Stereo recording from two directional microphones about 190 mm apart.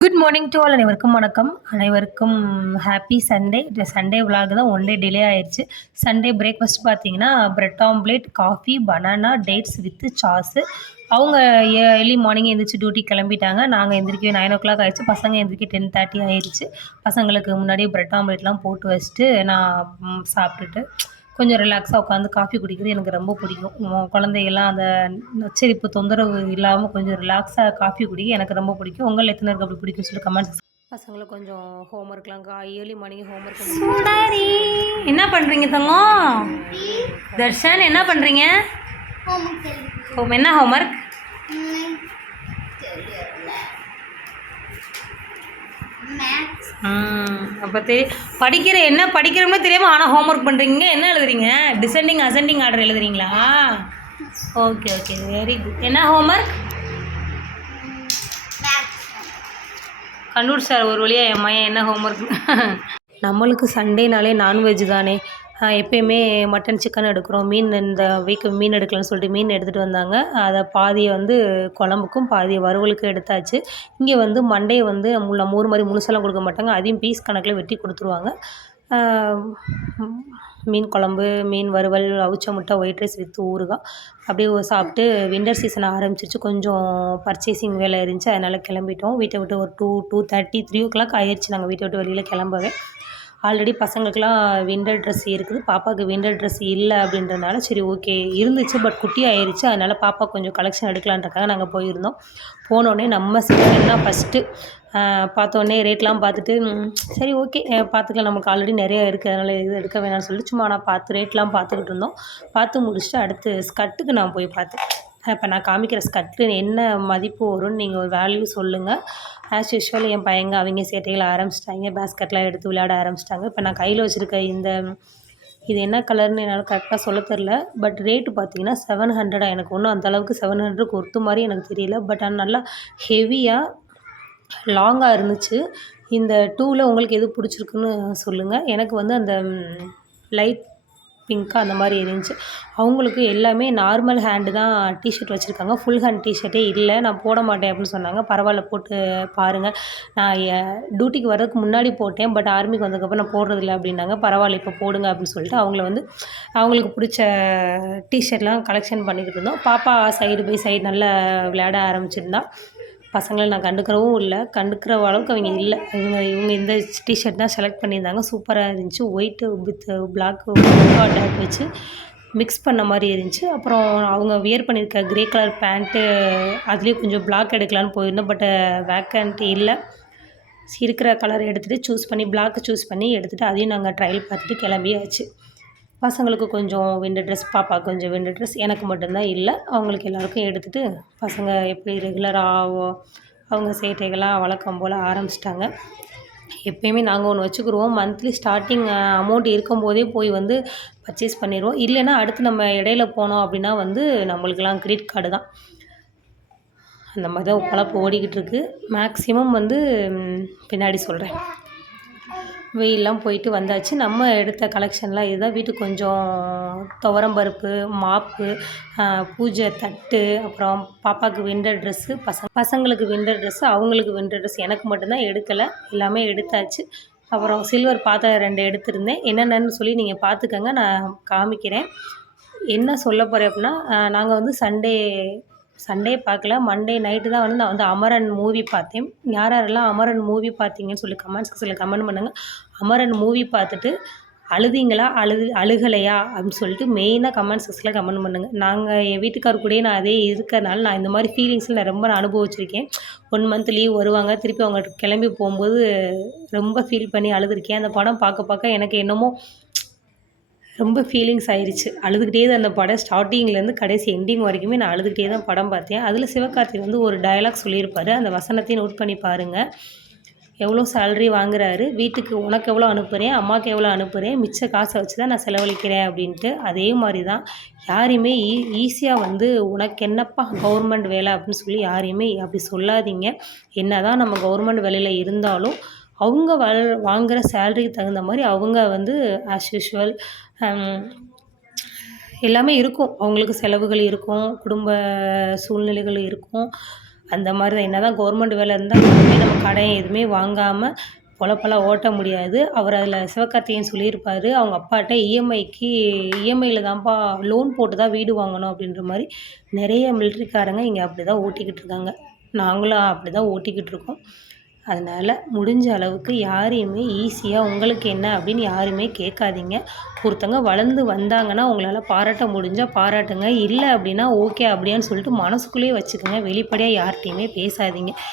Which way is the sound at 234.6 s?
35° right (ahead or behind).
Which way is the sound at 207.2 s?
25° right (ahead or behind).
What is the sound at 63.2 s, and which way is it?
A woman's voice, 45° right (ahead or behind).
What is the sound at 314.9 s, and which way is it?
A woman's voice, 35° right (ahead or behind).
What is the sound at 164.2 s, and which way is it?
A woman's voice, 30° right (ahead or behind).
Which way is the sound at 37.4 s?
10° left (ahead or behind).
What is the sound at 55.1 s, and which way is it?
A woman's voice, 15° right (ahead or behind).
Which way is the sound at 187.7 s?
25° right (ahead or behind).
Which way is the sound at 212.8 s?
25° right (ahead or behind).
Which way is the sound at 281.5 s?
35° right (ahead or behind).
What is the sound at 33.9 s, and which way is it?
A woman's voice, centre (ahead or behind).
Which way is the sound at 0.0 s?
60° right (ahead or behind).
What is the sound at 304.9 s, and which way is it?
A woman's voice, 30° right (ahead or behind).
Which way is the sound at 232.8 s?
35° right (ahead or behind).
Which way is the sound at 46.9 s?
5° left (ahead or behind).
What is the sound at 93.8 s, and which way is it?
A woman's voice, 30° right (ahead or behind).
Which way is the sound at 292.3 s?
40° right (ahead or behind).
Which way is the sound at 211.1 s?
30° right (ahead or behind).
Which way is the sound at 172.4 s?
35° right (ahead or behind).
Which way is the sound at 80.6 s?
35° right (ahead or behind).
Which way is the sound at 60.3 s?
5° left (ahead or behind).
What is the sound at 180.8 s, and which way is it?
A woman's voice, 35° right (ahead or behind).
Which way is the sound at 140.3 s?
30° right (ahead or behind).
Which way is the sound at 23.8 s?
35° right (ahead or behind).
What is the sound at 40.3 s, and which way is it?
A woman's voice, 5° left (ahead or behind).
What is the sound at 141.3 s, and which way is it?
A woman's voice, 30° right (ahead or behind).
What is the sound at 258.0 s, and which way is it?
A woman's voice, 35° right (ahead or behind).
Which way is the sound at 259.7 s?
30° right (ahead or behind).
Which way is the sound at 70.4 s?
30° right (ahead or behind).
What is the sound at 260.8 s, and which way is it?
A woman's voice, 35° right (ahead or behind).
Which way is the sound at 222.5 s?
35° right (ahead or behind).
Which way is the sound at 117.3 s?
25° right (ahead or behind).